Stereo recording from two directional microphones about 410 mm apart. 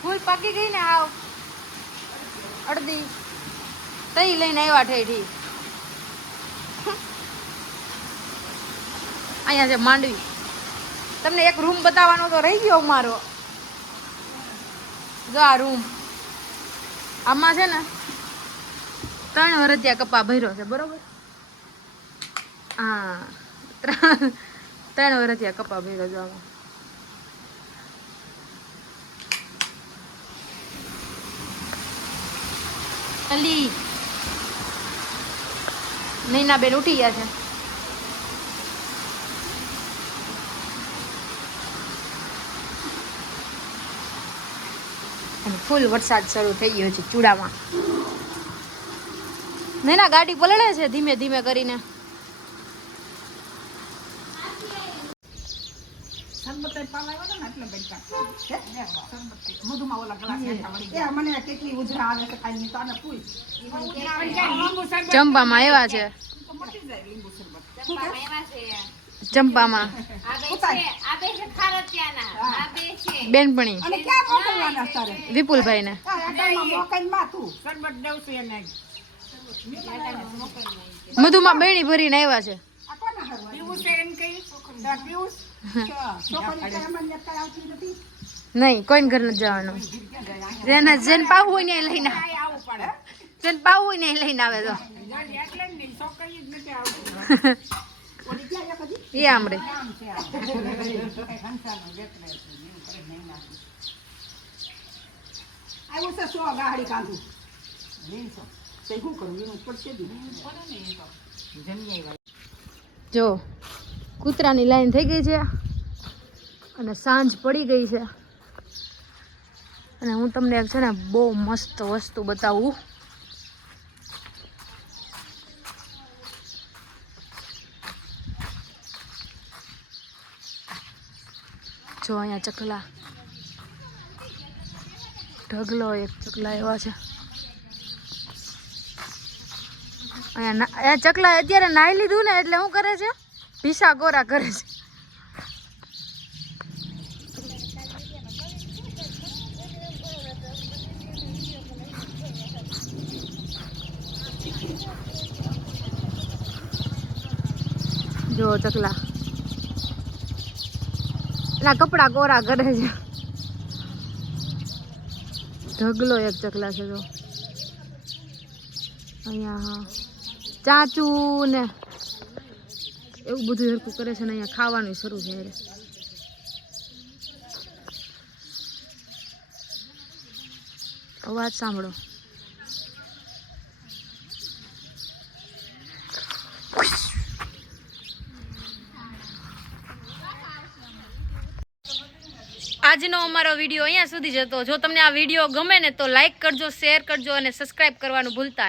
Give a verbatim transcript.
ફૂલ પાકી ગઈ ને આવ અડધી તઈ લઈને આવ્યા ઠેઠી અહીંયા છે માંડવી. તમને એક રૂમ બતાવવાનો તો રહી ગયો મારો. જો આ રૂમ આમાં છે ને ત્રણ વરદિયા કપા ભર્યો છે બરોબર. હા ત્રણ ત્રણ વરદિયા કપા ભર્યો જો આમાં. અલી નૈના બેન ઉઠી ગયા છે. ફૂલ વરસાદ શરૂ થઈ ગયો છે ચૂડામાં. નૈના ગાડી પલળે છે ધીમે ધીમે કરીને. ચંપામાં એવા છે ચંપામાં બેનપણી વિપુલભાઈ ને મધુમાં બેણી ભરીને આવ્યા છે. નહીં કોઈ ઘર નથી જવાનું. જેને જેને પાવું હોય ને લઈને જેને પાવું હોય ને લઈને આવે તો એ આમ રે જો કૂતરાની લાઈન થઈ ગઈ છે અને સાંજ પડી ગઈ છે અને હું તમને એક છે ને બહુ મસ્ત વસ્તુ બતાવું. જો અહીંયા ચકલા ઢગલો એક ચકલા એવા છે. અહીંયા ચકલા અત્યારે નાહી લીધું ને એટલે શું કરે છે ભીસા ગોરા કરે છે. જો ચકલા એના કપડા કોરા કરે છે. ઢગલો એક ચકલા છે. જો અહીંયા હા ચાચું ને એવું બધું હરકું કરે છે ને અહીંયા ખાવાનું શરૂ છે. અવાજ સાંભળો. આજનો અમારો વિડીયો અહીંયા સુધી જ હતો. જો તમને આ વિડીયો ગમે ને તો લાઈક કરજો, શેર કરજો અને સબસ્ક્રાઈબ કરવાનું ભૂલતા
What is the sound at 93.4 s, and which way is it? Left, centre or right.
A woman's voice, centre.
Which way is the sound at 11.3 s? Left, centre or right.
Centre.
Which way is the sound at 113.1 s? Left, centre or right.
Centre.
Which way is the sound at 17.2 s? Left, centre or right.
Centre.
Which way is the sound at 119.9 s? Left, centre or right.
Centre.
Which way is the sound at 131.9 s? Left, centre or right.
Centre.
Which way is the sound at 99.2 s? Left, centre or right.
Centre.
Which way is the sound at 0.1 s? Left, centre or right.
Centre.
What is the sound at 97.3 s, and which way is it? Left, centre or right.
A woman's voice, centre.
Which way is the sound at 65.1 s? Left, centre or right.
Centre.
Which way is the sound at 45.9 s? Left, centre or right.
Centre.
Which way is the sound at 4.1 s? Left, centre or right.
Centre.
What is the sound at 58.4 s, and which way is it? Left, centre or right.
Speech, centre.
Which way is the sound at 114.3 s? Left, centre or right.
Centre.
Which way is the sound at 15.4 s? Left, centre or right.
Centre.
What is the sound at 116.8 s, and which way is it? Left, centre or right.
Speech, centre.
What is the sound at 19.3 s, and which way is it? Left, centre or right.
A woman's voice, centre.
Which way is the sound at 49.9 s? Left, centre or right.
Centre.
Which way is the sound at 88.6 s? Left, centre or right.
Centre.